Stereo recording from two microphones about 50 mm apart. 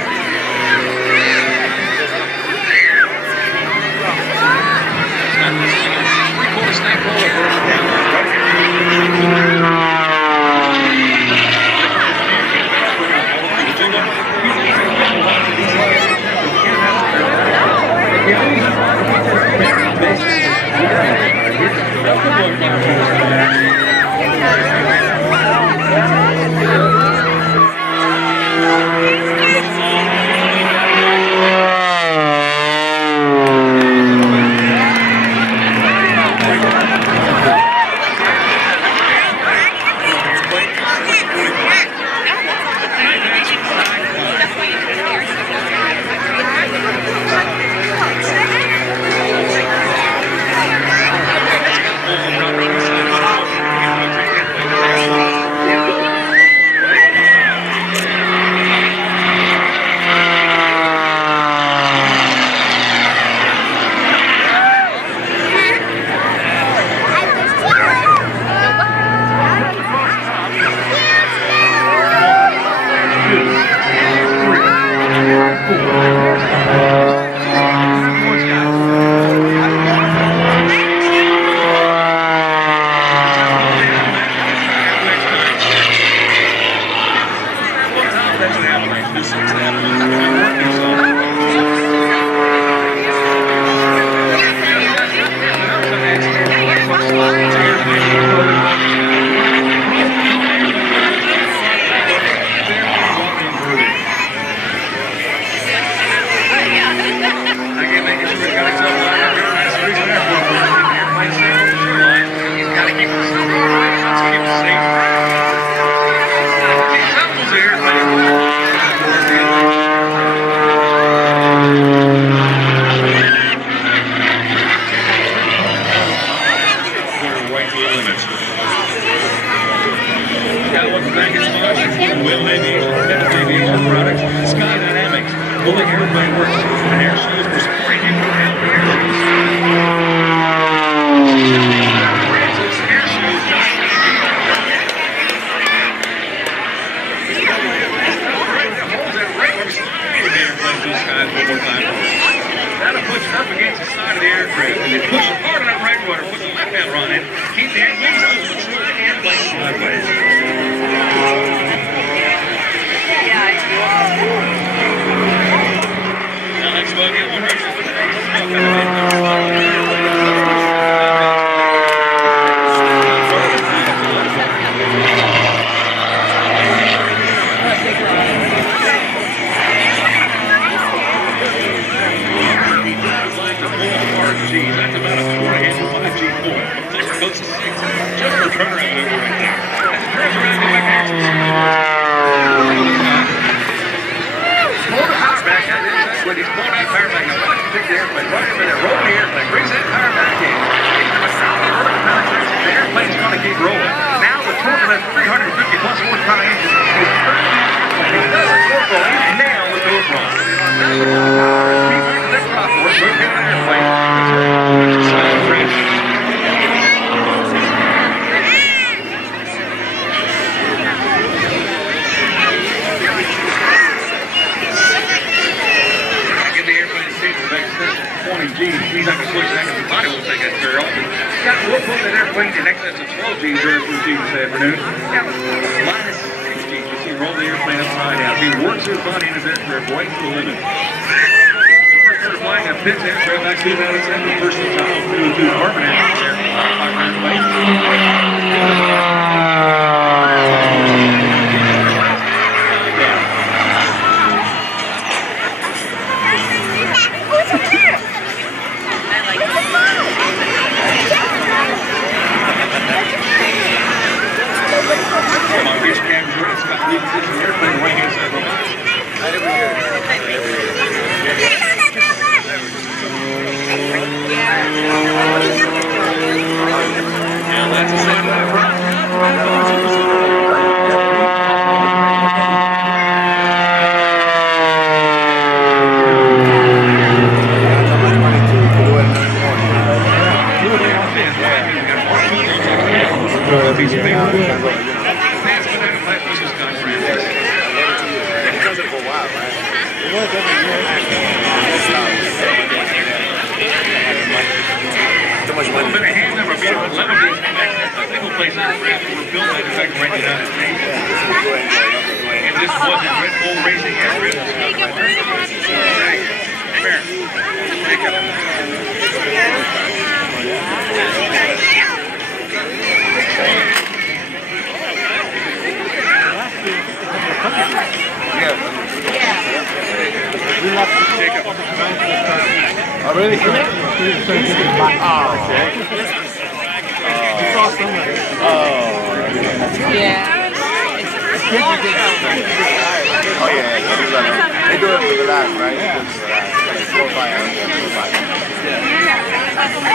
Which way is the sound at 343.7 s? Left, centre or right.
Right.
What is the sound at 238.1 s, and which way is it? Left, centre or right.
A man's voice, right.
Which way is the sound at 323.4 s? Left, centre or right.
Right.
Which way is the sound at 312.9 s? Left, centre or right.
Right.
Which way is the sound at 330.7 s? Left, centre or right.
Right.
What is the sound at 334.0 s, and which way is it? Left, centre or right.
Speech, right.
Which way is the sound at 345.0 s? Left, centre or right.
Right.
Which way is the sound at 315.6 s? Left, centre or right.
Right.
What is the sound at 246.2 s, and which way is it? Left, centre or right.
Speech, centre.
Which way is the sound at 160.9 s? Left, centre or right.
Right.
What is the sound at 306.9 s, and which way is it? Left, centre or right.
Speech, right.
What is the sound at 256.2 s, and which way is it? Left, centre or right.
Run, left.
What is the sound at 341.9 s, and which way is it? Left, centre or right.
Speech, right.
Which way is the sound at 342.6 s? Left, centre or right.
Right.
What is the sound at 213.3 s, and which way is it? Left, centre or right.
Music, centre.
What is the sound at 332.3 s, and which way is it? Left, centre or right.
Speech, right.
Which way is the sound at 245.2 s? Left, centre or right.
Right.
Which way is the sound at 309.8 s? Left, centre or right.
Centre.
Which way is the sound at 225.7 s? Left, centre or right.
Right.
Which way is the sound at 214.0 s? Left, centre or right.
Centre.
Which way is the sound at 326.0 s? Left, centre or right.
Right.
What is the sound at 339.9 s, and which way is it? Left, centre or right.
Speech, centre.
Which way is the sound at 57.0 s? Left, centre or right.
Centre.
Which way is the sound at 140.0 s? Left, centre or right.
Centre.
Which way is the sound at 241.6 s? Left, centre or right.
Right.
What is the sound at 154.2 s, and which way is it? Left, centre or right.
Chatter, right.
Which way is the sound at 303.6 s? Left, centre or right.
Right.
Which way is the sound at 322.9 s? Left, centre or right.
Right.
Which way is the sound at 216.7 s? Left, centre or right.
Left.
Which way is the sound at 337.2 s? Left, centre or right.
Right.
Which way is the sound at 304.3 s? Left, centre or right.
Right.